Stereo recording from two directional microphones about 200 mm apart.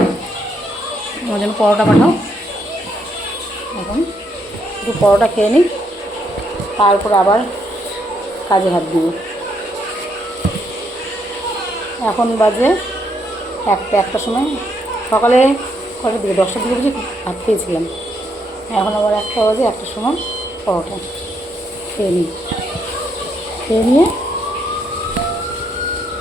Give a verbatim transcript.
আমার জন্য পরোটা পাঠাও। এখন একটু পরোটা খেয়ে নিই, তারপর আবার কাজে হাত দিব। এখন বাজে একটা একটার সময়, সকালে কটার দিকে দশটার দিকে বুঝে ভাত খেয়েছিলাম, এখন আবার একটা বাজে একটার সময় পরোটা খেয়ে নিই। খেয়ে নিয়ে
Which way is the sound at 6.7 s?
20° left (ahead or behind).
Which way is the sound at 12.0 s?
10° left (ahead or behind).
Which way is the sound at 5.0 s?
5° left (ahead or behind).